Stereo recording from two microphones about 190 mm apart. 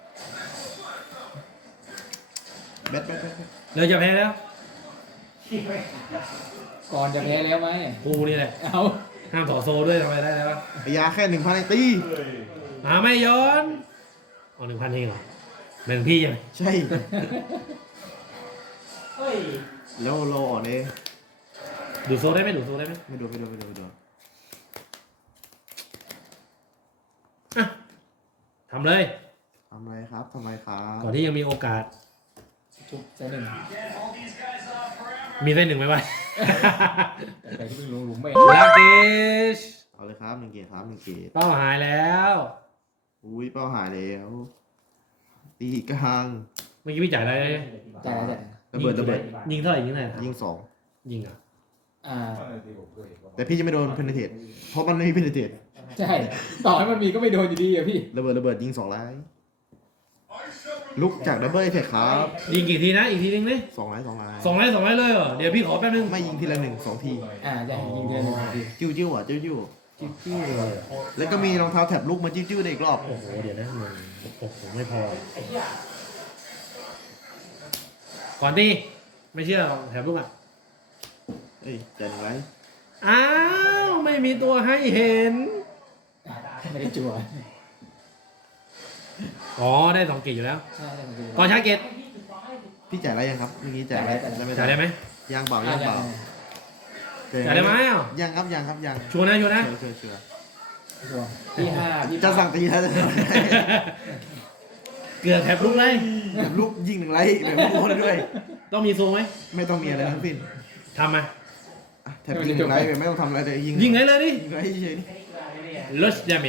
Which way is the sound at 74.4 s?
50° right (ahead or behind).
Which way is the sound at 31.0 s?
65° right (ahead or behind).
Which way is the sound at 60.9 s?
50° left (ahead or behind).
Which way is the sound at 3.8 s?
55° right (ahead or behind).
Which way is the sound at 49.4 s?
50° right (ahead or behind).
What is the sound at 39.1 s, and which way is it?
Speech, 60° right (ahead or behind).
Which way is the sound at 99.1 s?
60° right (ahead or behind).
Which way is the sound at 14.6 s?
45° right (ahead or behind).